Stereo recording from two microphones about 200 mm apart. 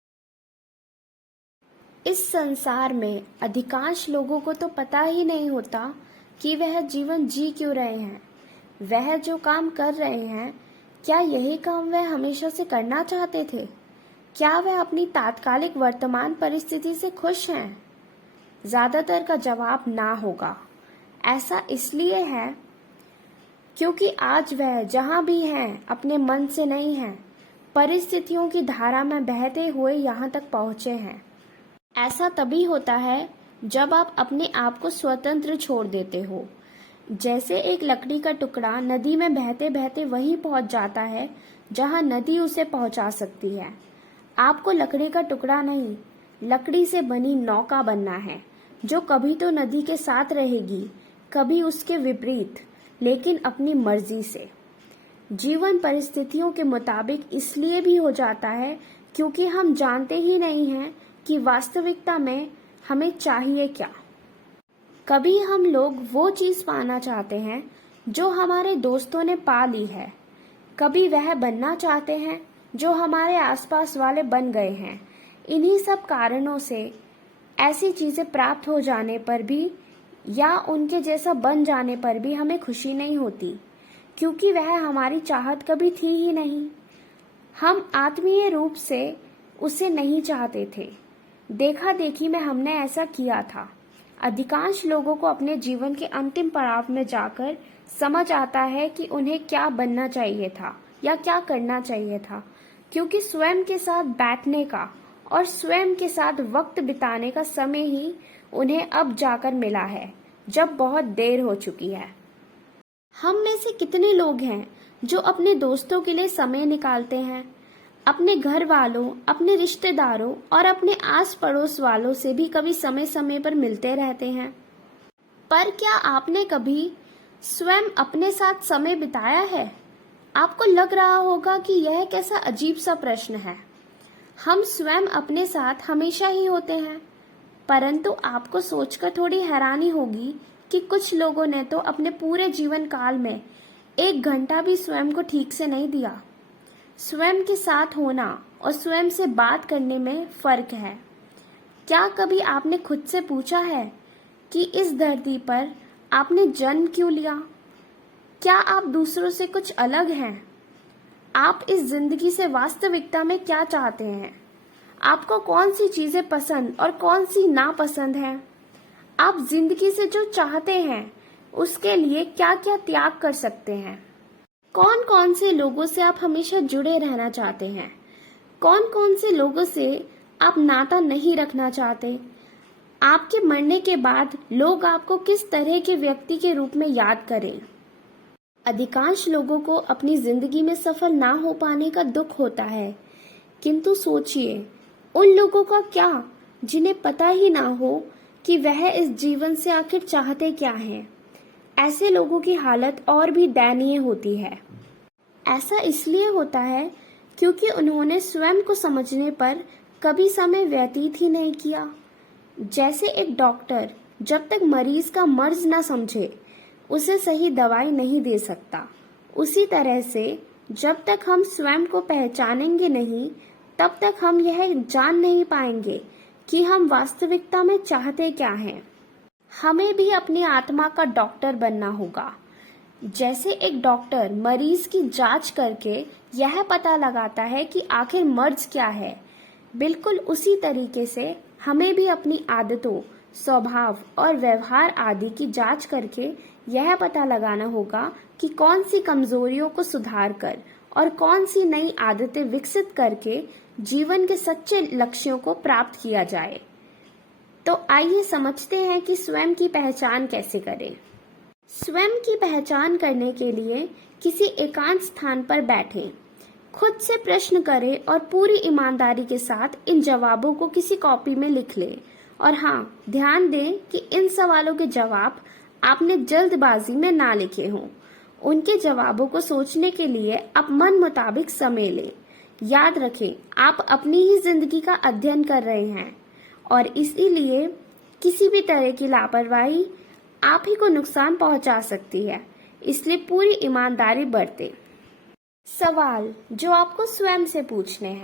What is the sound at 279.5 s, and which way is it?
A woman's voice, 55° right (ahead or behind).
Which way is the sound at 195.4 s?
60° right (ahead or behind).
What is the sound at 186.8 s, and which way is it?
A woman's voice, 15° right (ahead or behind).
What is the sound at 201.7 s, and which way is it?
A woman's voice, 55° right (ahead or behind).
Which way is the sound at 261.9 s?
60° right (ahead or behind).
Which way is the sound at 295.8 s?
60° right (ahead or behind).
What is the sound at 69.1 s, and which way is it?
A woman's voice, 15° right (ahead or behind).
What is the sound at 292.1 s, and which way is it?
A woman's voice, 10° right (ahead or behind).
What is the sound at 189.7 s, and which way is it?
Speech, 65° right (ahead or behind).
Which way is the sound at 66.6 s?
15° right (ahead or behind).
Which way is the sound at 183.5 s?
65° right (ahead or behind).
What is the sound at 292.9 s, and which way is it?
A woman's voice, 65° right (ahead or behind).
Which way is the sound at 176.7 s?
70° right (ahead or behind).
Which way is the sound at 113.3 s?
70° right (ahead or behind).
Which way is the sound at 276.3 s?
85° right.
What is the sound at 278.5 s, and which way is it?
Speech, 70° right (ahead or behind).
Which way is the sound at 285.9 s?
60° right (ahead or behind).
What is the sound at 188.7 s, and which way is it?
Speech, 20° right (ahead or behind).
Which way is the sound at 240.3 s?
15° right (ahead or behind).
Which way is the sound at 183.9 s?
65° right (ahead or behind).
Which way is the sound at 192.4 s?
60° right (ahead or behind).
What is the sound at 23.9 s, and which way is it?
Speech, 15° right (ahead or behind).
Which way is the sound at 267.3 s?
75° right (ahead or behind).